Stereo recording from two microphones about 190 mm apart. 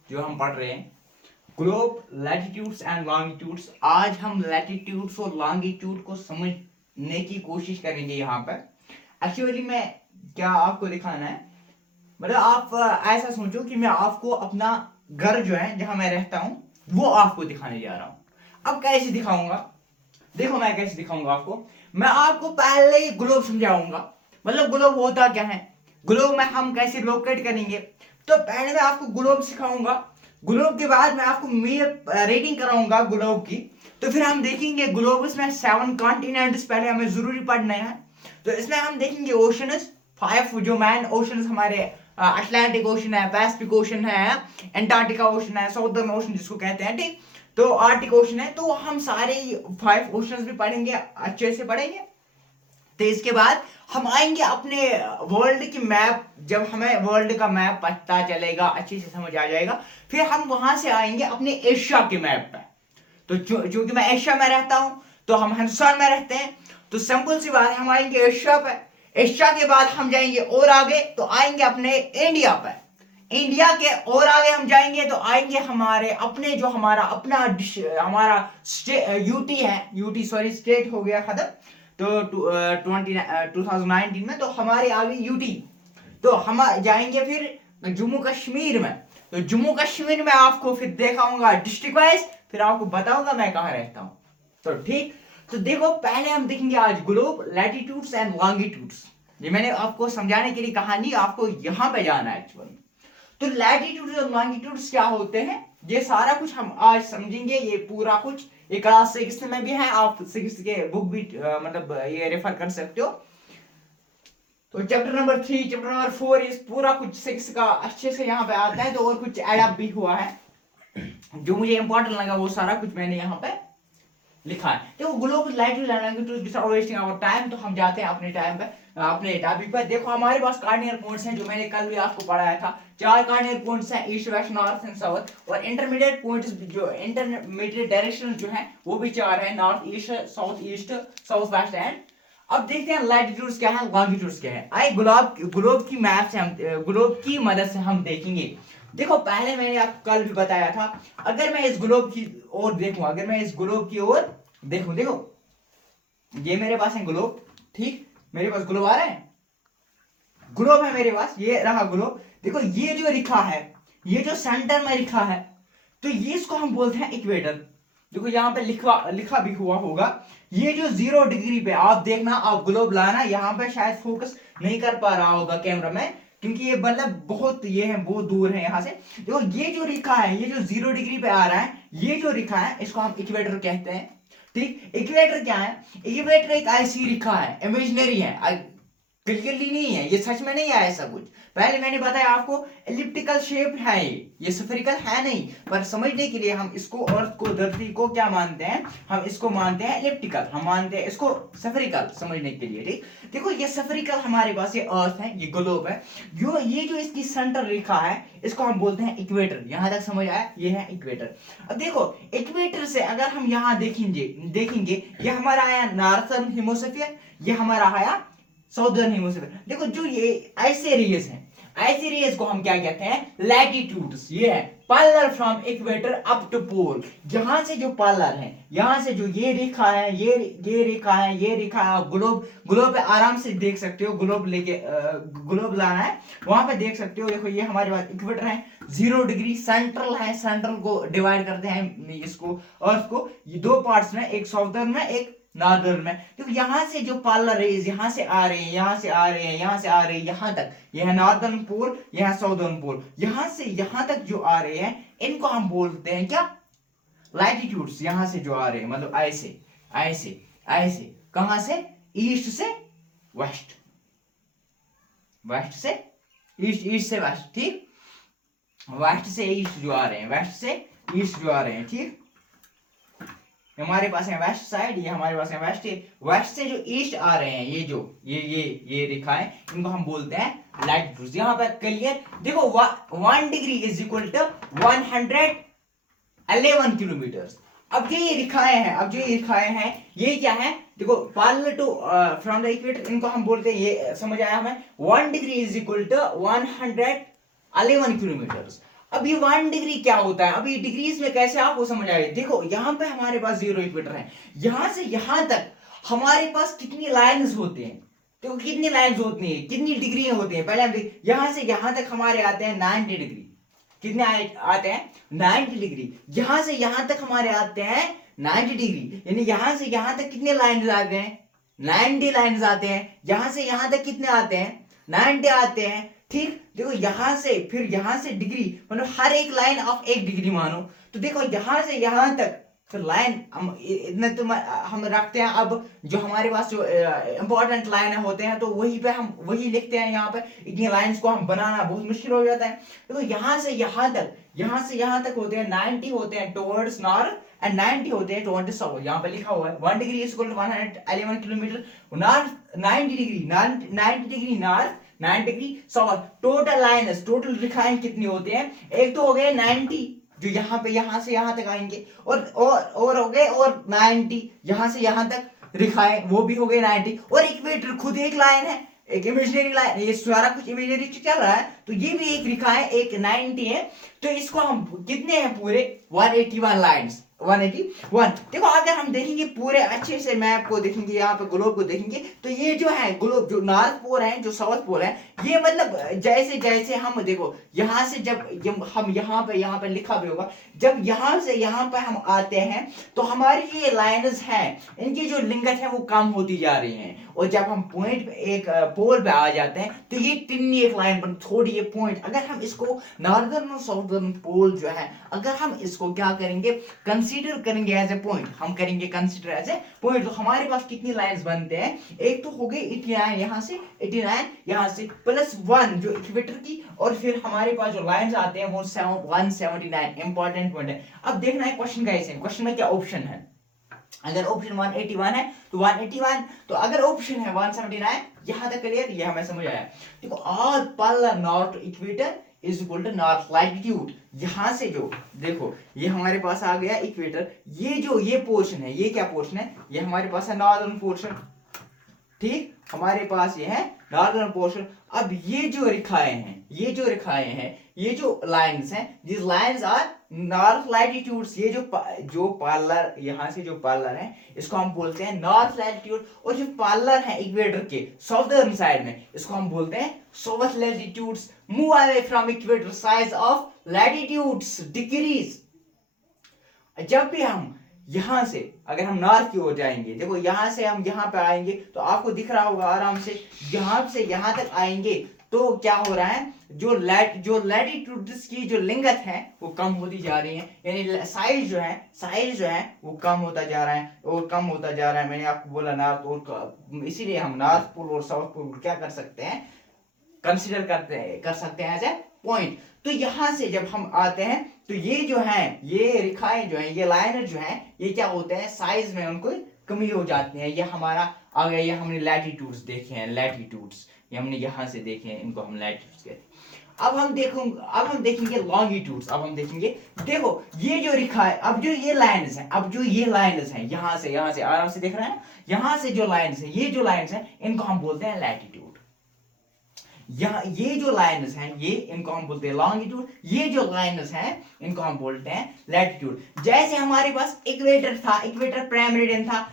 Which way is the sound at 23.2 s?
15° right (ahead or behind).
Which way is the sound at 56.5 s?
5° left (ahead or behind).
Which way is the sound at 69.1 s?
10° right (ahead or behind).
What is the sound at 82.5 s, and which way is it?
Speech, 5° left (ahead or behind).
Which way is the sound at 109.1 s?
20° left (ahead or behind).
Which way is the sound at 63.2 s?
5° left (ahead or behind).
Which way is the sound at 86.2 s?
15° right (ahead or behind).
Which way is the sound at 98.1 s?
15° right (ahead or behind).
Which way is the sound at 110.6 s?
Centre (ahead or behind).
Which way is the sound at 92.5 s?
Centre (ahead or behind).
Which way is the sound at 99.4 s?
Centre (ahead or behind).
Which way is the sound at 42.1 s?
5° right (ahead or behind).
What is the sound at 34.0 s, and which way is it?
Speech, centre (ahead or behind).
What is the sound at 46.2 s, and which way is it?
Speech, centre (ahead or behind).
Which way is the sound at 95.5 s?
5° right (ahead or behind).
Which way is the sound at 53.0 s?
Centre (ahead or behind).